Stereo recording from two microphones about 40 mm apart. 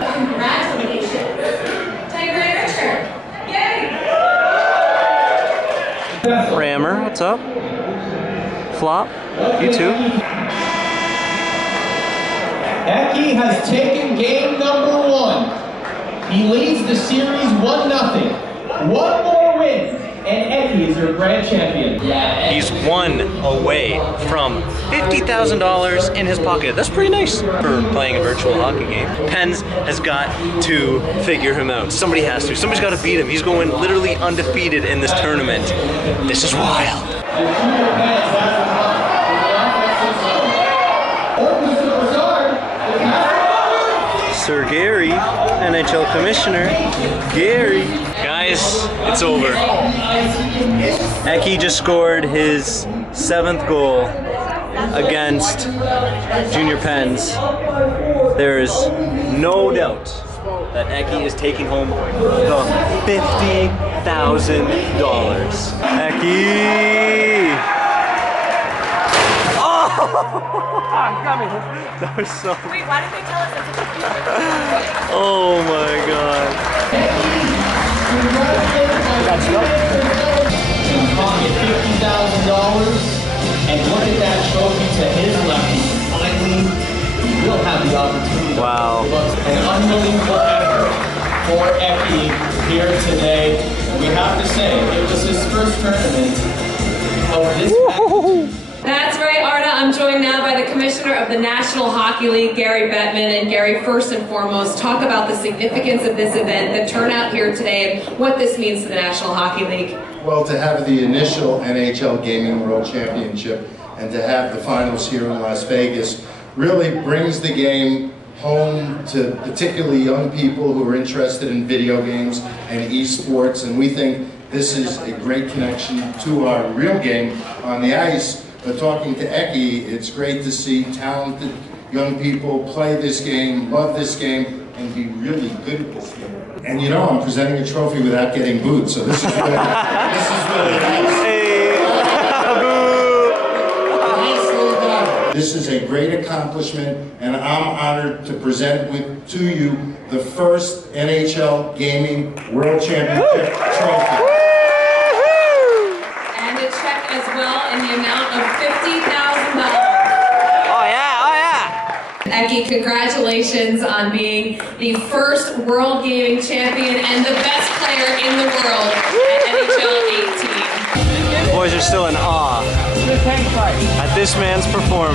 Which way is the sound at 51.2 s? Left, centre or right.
Centre.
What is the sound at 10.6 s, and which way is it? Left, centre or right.
Vehicle, centre.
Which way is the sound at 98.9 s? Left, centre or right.
Right.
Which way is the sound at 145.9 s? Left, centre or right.
Right.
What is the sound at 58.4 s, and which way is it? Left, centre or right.
Speech, centre.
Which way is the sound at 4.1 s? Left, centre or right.
Centre.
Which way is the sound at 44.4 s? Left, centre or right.
Centre.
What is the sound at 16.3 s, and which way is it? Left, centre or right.
A man's voice, centre.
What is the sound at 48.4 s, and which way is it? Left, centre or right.
Speech, centre.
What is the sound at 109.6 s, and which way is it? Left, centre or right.
A man's voice, centre.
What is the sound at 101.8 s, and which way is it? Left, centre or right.
A woman's voice, centre.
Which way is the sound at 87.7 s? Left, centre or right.
Centre.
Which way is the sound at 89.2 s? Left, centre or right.
Centre.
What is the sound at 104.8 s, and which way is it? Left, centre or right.
A woman's voice, right.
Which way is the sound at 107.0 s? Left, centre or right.
Right.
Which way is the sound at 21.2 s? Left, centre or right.
Right.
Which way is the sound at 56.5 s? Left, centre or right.
Centre.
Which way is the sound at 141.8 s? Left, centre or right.
Right.